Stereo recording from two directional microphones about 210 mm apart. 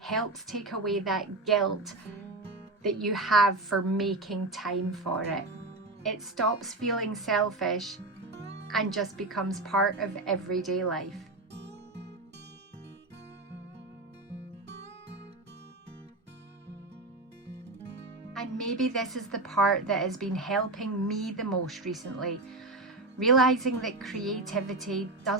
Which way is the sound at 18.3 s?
Centre (ahead or behind).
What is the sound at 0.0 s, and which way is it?
A woman's voice, centre (ahead or behind).